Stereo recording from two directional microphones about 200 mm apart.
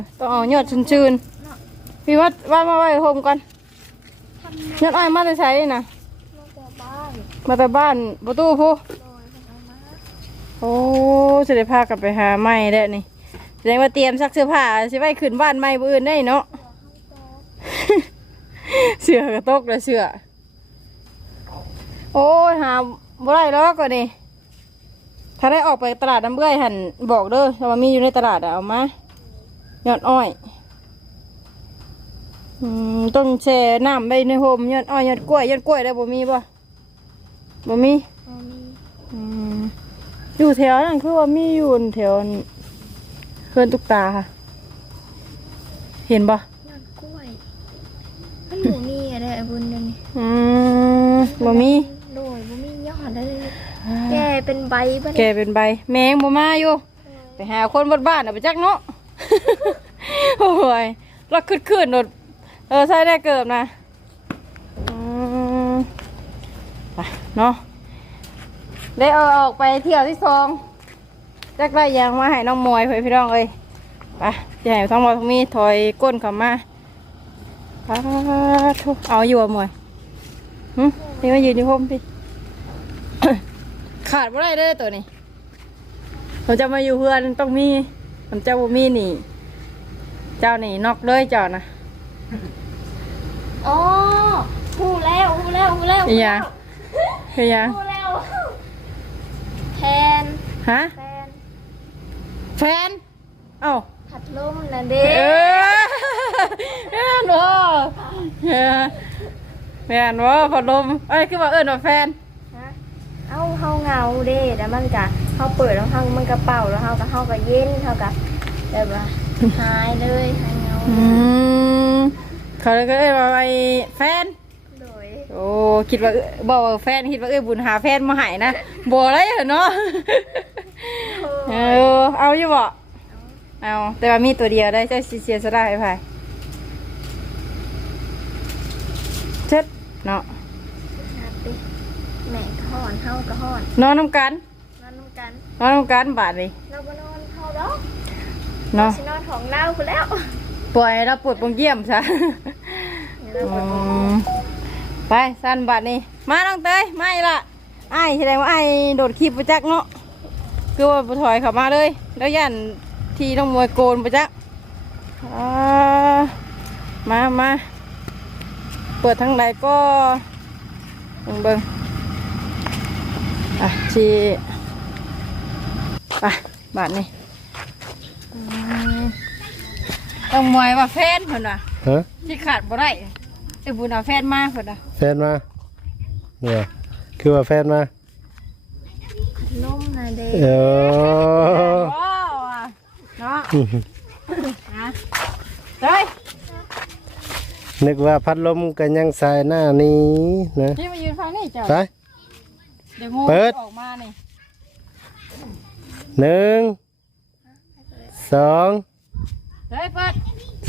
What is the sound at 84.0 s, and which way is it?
Speech, 20° right (ahead or behind).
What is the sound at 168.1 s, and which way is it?
Vehicle, 40° left (ahead or behind).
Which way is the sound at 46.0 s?
10° right (ahead or behind).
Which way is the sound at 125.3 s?
10° right (ahead or behind).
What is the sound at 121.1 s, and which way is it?
Music, 15° right (ahead or behind).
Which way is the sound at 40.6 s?
Centre (ahead or behind).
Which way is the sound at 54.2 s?
10° right (ahead or behind).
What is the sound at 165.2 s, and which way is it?
Livestock, 5° right (ahead or behind).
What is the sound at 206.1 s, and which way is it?
Speech, 10° right (ahead or behind).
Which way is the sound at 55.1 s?
5° left (ahead or behind).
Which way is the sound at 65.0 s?
Centre (ahead or behind).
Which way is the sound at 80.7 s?
5° right (ahead or behind).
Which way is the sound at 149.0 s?
10° right (ahead or behind).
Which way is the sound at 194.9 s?
5° left (ahead or behind).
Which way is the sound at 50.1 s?
15° right (ahead or behind).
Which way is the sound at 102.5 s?
20° right (ahead or behind).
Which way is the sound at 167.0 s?
10° right (ahead or behind).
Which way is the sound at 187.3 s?
5° right (ahead or behind).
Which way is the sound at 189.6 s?
5° right (ahead or behind).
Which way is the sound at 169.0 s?
15° right (ahead or behind).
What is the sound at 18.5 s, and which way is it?
Speech, centre (ahead or behind).